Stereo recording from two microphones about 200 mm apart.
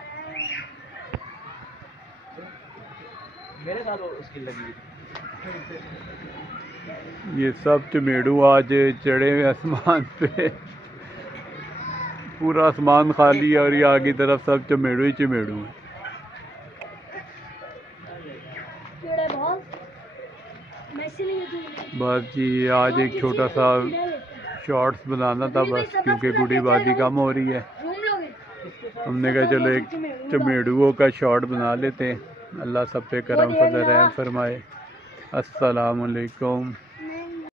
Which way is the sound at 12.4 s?
15° right (ahead or behind).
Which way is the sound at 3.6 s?
35° left (ahead or behind).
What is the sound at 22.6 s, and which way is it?
A man's voice, 10° right (ahead or behind).